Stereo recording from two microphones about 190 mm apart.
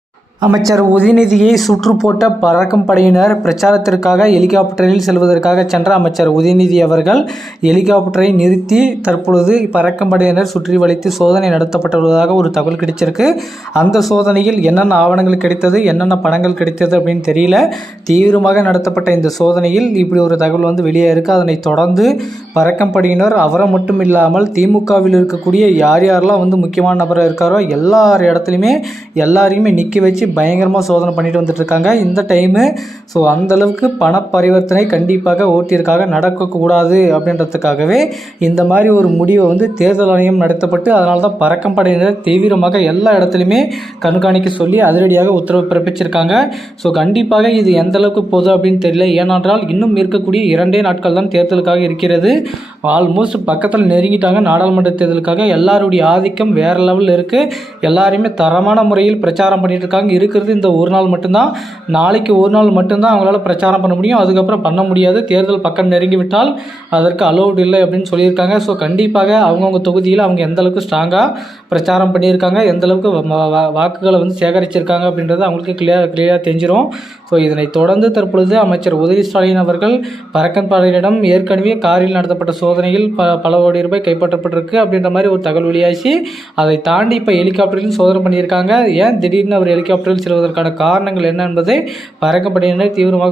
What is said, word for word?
அமைச்சர் உதயநிதியை சுற்று போட்ட பறக்கும் படையினர். பிரச்சாரத்திற்காக ஹெலிகாப்டரில் செல்வதற்காக சென்ற அமைச்சர் உதயநிதி அவர்கள் ஹெலிகாப்டரை நிறுத்தி தற்பொழுது பறக்கும் படையினர் சுற்றி வளைத்து சோதனை நடத்தப்பட்டுள்ளதாக ஒரு தகவல் கிடைச்சிருக்கு. அந்த சோதனையில் என்னென்ன ஆவணங்கள் கிடைத்தது, என்னென்ன பணங்கள் கிடைத்தது அப்படின்னு தெரியல. தீவிரமாக நடத்தப்பட்ட இந்த சோதனையில் இப்படி ஒரு தகவல் வந்து வெளியே இருக்குது. அதனை தொடர்ந்து பறக்கும் படையினர் அவரை மட்டும் இல்லாமல் திமுகவில் இருக்கக்கூடிய யார் யாரெல்லாம் வந்து முக்கியமான நபராக இருக்காரோ எல்லார் இடத்துலையுமே எல்லாரையுமே நிற்க வச்சு பயங்கரமாக சோதனை பண்ணிட்டு வந்துட்டு இருக்காங்க இந்த டைமு. ஸோ அந்தளவுக்கு பண பரிவர்த்தனை கண்டிப்பாக ஓட்டிற்காக நடக்கக்கூடாது அப்படின்றதுக்காகவே இந்த மாதிரி ஒரு முடிவை வந்து தேர்தல் ஆணையம் நடத்தப்பட்டு அதனால தான் பறக்கும் படையினர் தீவிரமாக எல்லா இடத்துலையுமே கண்காணிக்க சொல்லி அதிரடியாக உத்தரவு பிறப்பிச்சிருக்காங்க. ஸோ கண்டிப்பாக இது எந்த அளவுக்கு போகுது அப்படின்னு தெரியல. ஏனென்றால் இன்னும் இருக்கக்கூடிய இரண்டே நாட்கள் தான் தேர்தலுக்காக இருக்கிறது. ஆல்மோஸ்ட் பக்கத்தில் நெருங்கிட்டாங்க. நாடாளுமன்ற தேர்தலுக்காக எல்லாருடைய ஆதிக்கம் வேறு லெவலில் இருக்குது. எல்லாருமே தரமான முறையில் பிரச்சாரம் பண்ணிட்டு இருக்காங்க. இருக்கிறது இந்த ஒரு நாள் மட்டும்தான். நாளைக்கு ஒரு நாள் மட்டும்தான் அவங்களால பிரச்சாரம் பண்ண முடியும். அதுக்கப்புறம் பண்ண முடியாது. தேர்தல் பக்கம் நெருங்கி விட்டால் அதற்கு அலோடு இல்லை அப்படின்னு சொல்லியிருக்காங்க. ஸோ கண்டிப்பாக அவங்கவுங்க தொகுதியில் அவங்க எந்த அளவுக்கு ஸ்ட்ராங்காக பிரச்சாரம் பண்ணியிருக்காங்க, எந்த அளவுக்கு வாக்குகளை வந்து சேகரிச்சிருக்காங்க அப்படின்றது அவங்களுக்கு கிளியர் கிளியராக தெரிஞ்சிடும். ஸோ இதனை தொடர்ந்து தற்பொழுது அமைச்சர் உதயநிதி ஸ்டாலின் அவர்கள் பறக்கும் படையினரிடம் ஏற்கனவே காரில் நடத்தப்பட்ட சோதனையில் ப பல கோடி ரூபாய் கைப்பற்றப்பட்டிருக்கு அப்படின்ற மாதிரி ஒரு தகவல் வெளியாகி அதை தாண்டி இப்போ ஹெலிகாப்டரிலும் சோதனை பண்ணியிருக்காங்க. ஏன் திடீர்னு அவர் ஹெலிகாப்டரில் செல்வதற்கான காரணங்கள் என்ன என்பதை பறக்கும் படையினர் தீவிரமாக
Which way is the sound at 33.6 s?
Centre (ahead or behind).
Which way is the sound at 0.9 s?
5° right (ahead or behind).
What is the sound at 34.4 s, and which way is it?
Speech, 15° left (ahead or behind).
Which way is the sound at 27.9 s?
Centre (ahead or behind).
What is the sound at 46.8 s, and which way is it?
A man's voice, centre (ahead or behind).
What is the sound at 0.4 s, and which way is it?
A woman's voice, 15° right (ahead or behind).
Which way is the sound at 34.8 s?
Centre (ahead or behind).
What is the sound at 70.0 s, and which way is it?
Speech, centre (ahead or behind).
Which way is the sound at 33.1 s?
15° left (ahead or behind).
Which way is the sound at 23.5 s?
Centre (ahead or behind).